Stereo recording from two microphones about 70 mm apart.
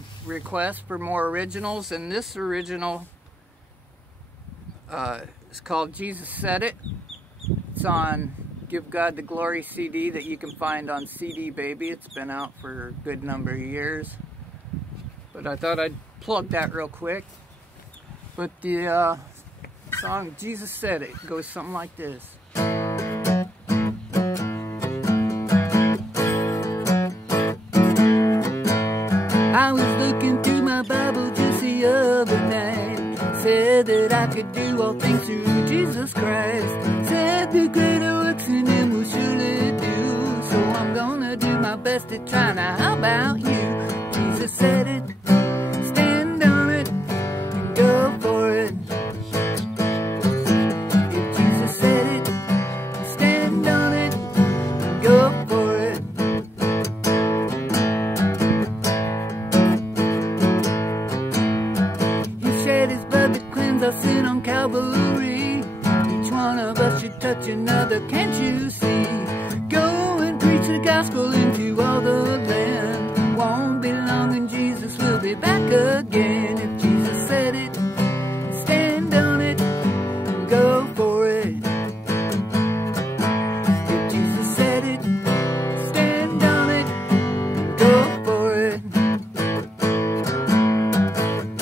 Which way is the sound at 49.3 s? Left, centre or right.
Left.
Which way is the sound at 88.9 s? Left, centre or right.
Left.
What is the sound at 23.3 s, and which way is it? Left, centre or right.
Music, left.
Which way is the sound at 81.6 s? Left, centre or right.
Left.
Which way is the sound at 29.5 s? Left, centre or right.
Right.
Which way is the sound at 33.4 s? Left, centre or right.
Right.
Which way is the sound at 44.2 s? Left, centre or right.
Left.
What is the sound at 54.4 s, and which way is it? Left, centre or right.
Music, left.